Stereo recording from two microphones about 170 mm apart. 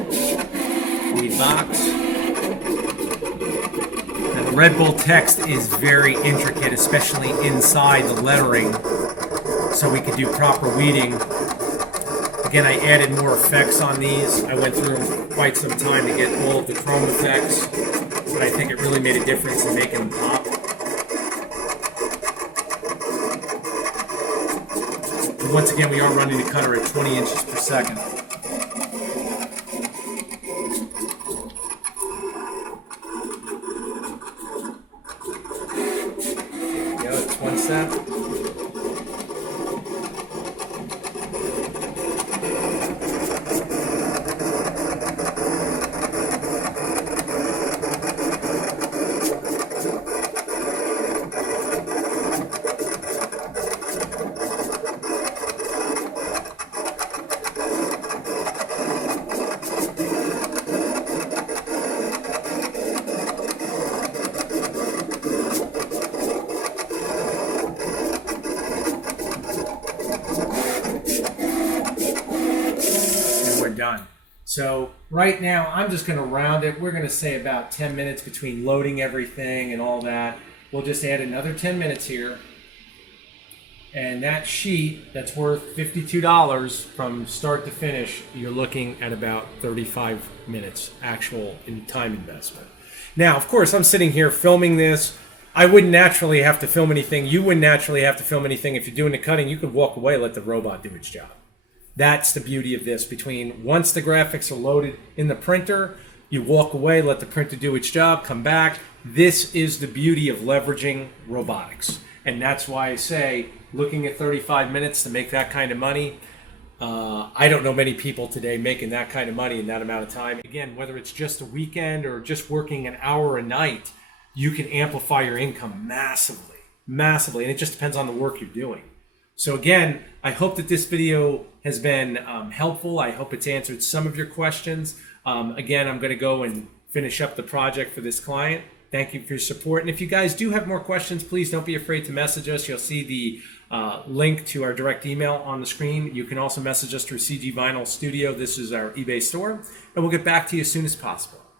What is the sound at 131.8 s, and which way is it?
Speech, 75° left (ahead or behind).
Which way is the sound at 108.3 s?
65° left (ahead or behind).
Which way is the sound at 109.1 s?
80° left.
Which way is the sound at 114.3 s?
40° left (ahead or behind).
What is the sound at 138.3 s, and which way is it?
Speech, 75° left (ahead or behind).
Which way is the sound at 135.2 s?
85° left.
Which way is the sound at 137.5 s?
85° left.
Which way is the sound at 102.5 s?
80° left.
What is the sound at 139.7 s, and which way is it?
Speech, 65° left (ahead or behind).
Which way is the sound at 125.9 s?
55° left (ahead or behind).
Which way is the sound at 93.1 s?
70° left (ahead or behind).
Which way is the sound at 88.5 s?
65° left (ahead or behind).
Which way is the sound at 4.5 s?
75° left (ahead or behind).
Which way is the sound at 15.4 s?
90° left.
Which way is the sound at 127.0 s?
65° left (ahead or behind).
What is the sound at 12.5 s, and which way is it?
Speech, 90° left.